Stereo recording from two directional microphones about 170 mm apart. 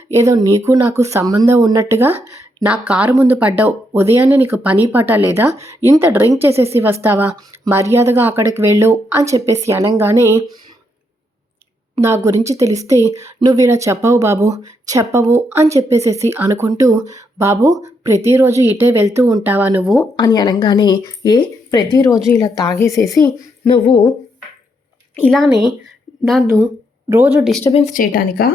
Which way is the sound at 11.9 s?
20° right (ahead or behind).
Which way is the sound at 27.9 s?
60° left (ahead or behind).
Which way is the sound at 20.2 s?
25° left (ahead or behind).